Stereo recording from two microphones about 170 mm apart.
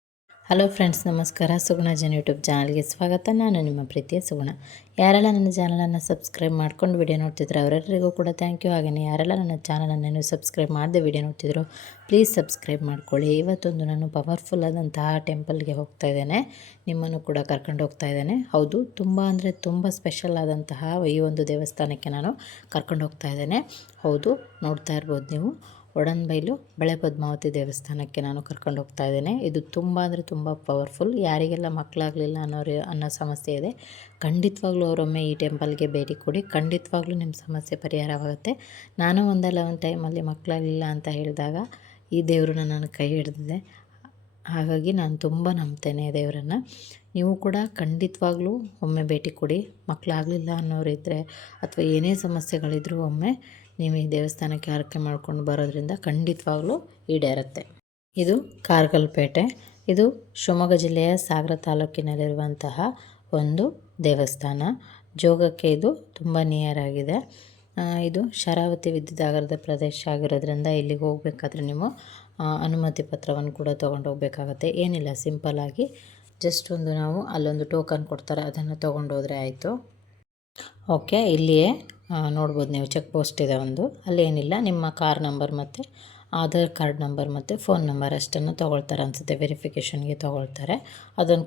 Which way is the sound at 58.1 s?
40° left (ahead or behind).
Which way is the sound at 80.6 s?
35° left (ahead or behind).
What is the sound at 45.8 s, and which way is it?
Speech, 50° left (ahead or behind).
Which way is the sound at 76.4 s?
20° left (ahead or behind).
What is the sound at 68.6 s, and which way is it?
Speech, 40° left (ahead or behind).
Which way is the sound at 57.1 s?
30° left (ahead or behind).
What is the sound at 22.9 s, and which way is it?
Speech, 45° left (ahead or behind).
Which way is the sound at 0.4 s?
45° left (ahead or behind).